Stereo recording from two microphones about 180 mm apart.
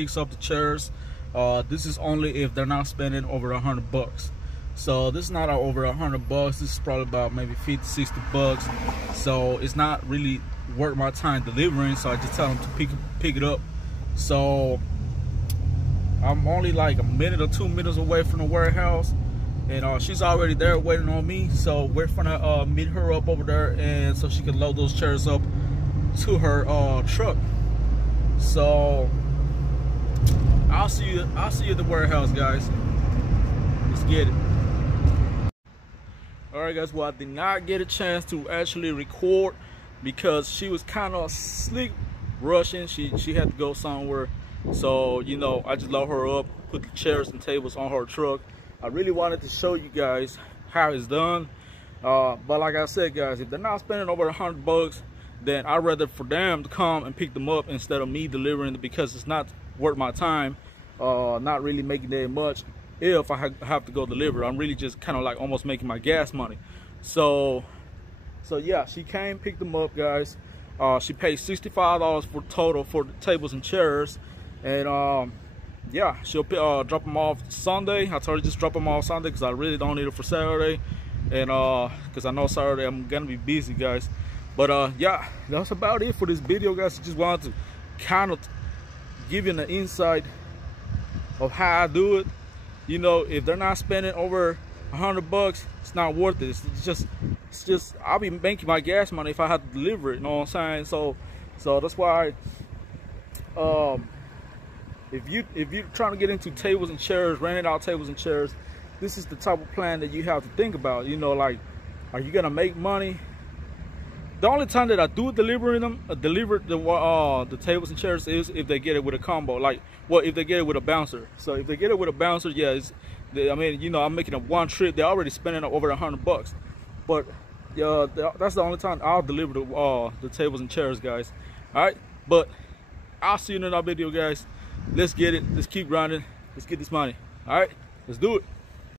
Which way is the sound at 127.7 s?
15° right (ahead or behind).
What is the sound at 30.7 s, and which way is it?
Speech, 5° right (ahead or behind).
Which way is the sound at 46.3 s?
5° right (ahead or behind).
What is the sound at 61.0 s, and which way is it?
Speech, 15° right (ahead or behind).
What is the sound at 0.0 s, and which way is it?
Speech, 5° right (ahead or behind).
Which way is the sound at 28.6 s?
15° right (ahead or behind).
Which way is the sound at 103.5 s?
15° right (ahead or behind).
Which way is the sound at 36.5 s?
10° right (ahead or behind).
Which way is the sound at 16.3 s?
10° right (ahead or behind).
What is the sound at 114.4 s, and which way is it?
Speech, 10° right (ahead or behind).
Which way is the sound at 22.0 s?
Centre (ahead or behind).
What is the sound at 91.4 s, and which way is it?
Speech, 15° right (ahead or behind).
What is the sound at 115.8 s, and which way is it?
Speech, 5° right (ahead or behind).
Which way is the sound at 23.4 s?
5° right (ahead or behind).